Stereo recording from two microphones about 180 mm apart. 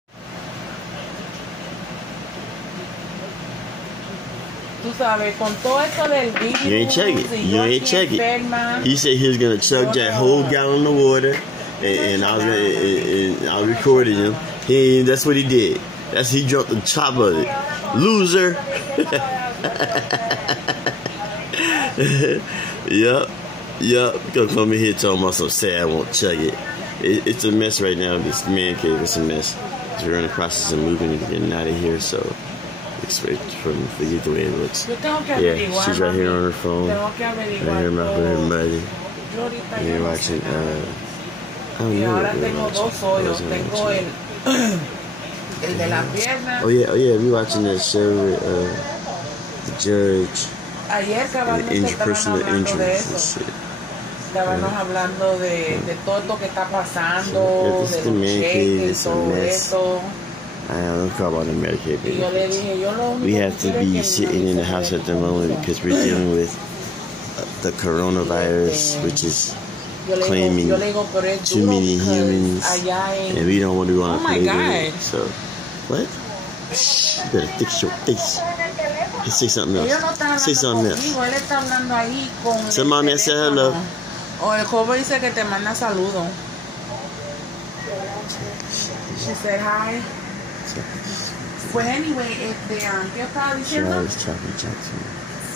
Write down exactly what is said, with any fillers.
Tú sabes, con todo eso del video. You ain't check it. You ain't check it. He said he was gonna chug that whole gallon of water, and, and I was gonna, and, and I recorded him. He, that's what he did. That's he dropped the top of it. Loser. Yup. Yup. Gonna come in here talking about some say I won't chug it. it. It's a mess right now. This man cave is a mess. We're in the process of moving and getting out of here, so. Expect from forget the way it looks. Yeah, she's right here on her phone. Right here, my her muddy. And you're watching. Uh, I don't know what we're watching. Oh yeah, oh yeah, we watching that show with uh, the judge and the injured person that injuries and shit. Estábamos hablando de de todo lo que está pasando, de los cheques, todo eso. I don't call about the Medicaid baby. We have to be sitting in the house at the moment because we're dealing with the coronavirus, which is claiming too many humans, and we don't want to go on a plane with it. So, what? Shh, you better fix your face. Say something else. Say something else. Say, mommy, I said hello. Oh, el joven dice que te manda saludo. She said hi. Pues anyway, este, ¿qué estaba diciendo? Charles Chaplin Jackson.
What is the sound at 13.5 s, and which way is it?
Speech, 40° left (ahead or behind).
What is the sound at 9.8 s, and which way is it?
Speech, 30° left (ahead or behind).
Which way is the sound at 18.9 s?
30° left (ahead or behind).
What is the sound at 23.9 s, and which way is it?
Speech, 25° left (ahead or behind).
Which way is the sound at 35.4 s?
25° left (ahead or behind).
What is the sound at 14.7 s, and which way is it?
Speech, 20° left (ahead or behind).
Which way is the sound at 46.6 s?
30° left (ahead or behind).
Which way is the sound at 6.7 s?
10° left (ahead or behind).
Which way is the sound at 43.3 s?
30° left (ahead or behind).